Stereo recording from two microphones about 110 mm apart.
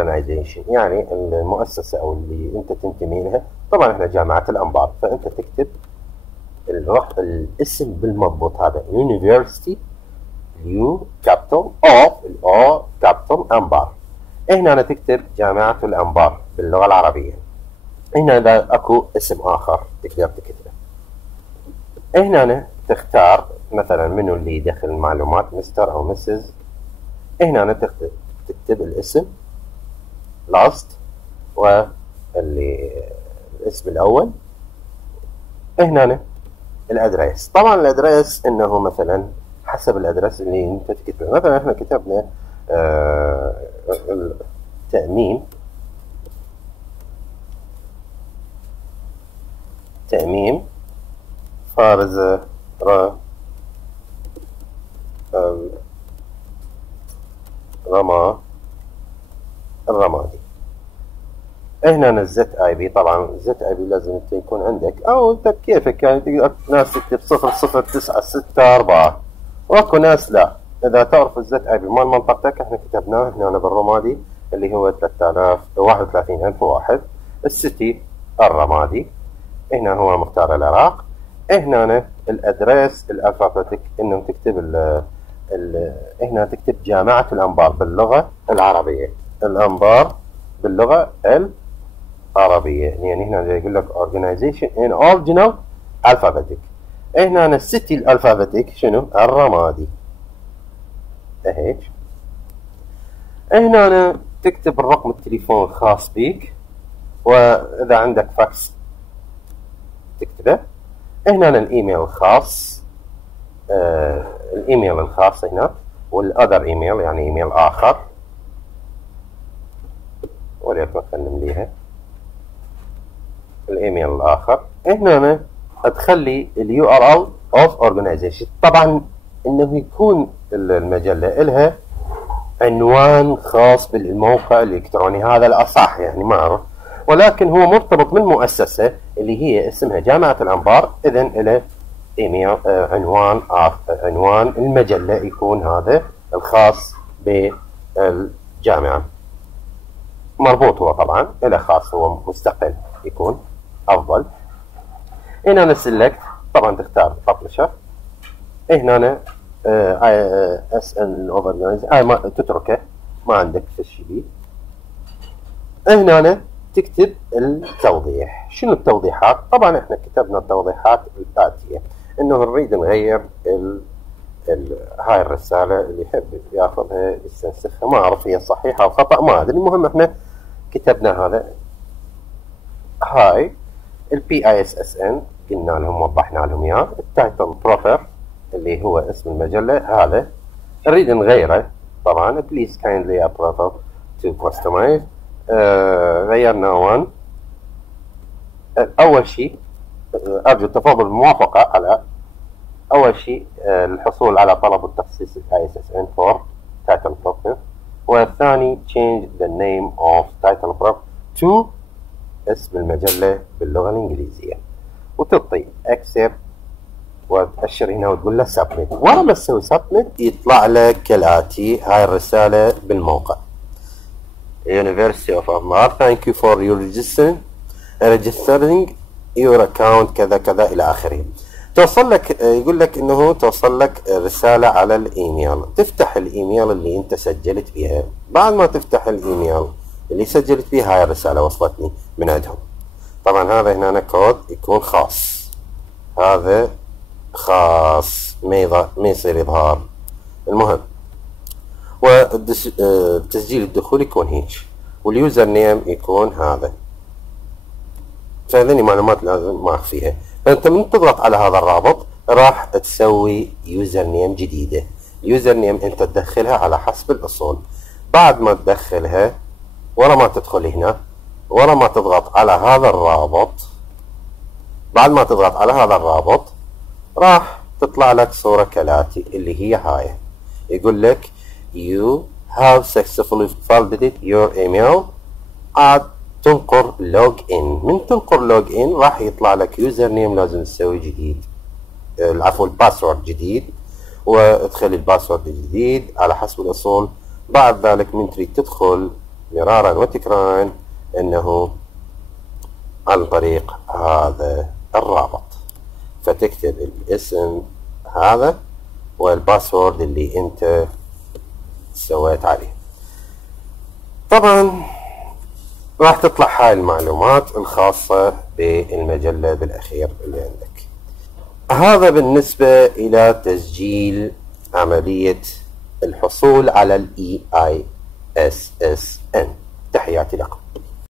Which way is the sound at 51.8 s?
5° left (ahead or behind).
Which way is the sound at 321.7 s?
10° left (ahead or behind).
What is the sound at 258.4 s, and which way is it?
Speech, centre (ahead or behind).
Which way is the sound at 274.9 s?
Centre (ahead or behind).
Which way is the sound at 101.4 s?
5° left (ahead or behind).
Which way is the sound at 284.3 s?
5° left (ahead or behind).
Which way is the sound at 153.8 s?
5° left (ahead or behind).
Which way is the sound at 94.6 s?
5° left (ahead or behind).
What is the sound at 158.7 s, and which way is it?
Speech, 5° left (ahead or behind).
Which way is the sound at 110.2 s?
10° left (ahead or behind).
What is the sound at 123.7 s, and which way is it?
Speech, centre (ahead or behind).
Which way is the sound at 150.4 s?
5° left (ahead or behind).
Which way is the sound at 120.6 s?
5° left (ahead or behind).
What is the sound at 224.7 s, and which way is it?
A man's voice, 5° left (ahead or behind).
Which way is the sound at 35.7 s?
10° left (ahead or behind).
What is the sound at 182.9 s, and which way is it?
Speech, 10° left (ahead or behind).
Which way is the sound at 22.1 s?
10° left (ahead or behind).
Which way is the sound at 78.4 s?
Centre (ahead or behind).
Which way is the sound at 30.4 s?
5° left (ahead or behind).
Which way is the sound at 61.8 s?
10° left (ahead or behind).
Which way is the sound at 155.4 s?
5° left (ahead or behind).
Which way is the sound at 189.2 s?
15° left (ahead or behind).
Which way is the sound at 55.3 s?
Centre (ahead or behind).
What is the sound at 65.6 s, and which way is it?
Speech, 10° left (ahead or behind).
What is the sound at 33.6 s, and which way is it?
Speech, 5° left (ahead or behind).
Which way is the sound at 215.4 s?
10° left (ahead or behind).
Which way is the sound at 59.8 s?
5° left (ahead or behind).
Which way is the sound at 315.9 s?
10° left (ahead or behind).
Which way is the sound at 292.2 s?
10° left (ahead or behind).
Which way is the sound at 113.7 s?
5° left (ahead or behind).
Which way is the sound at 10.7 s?
Centre (ahead or behind).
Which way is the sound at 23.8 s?
5° left (ahead or behind).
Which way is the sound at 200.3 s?
5° left (ahead or behind).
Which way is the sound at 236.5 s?
5° left (ahead or behind).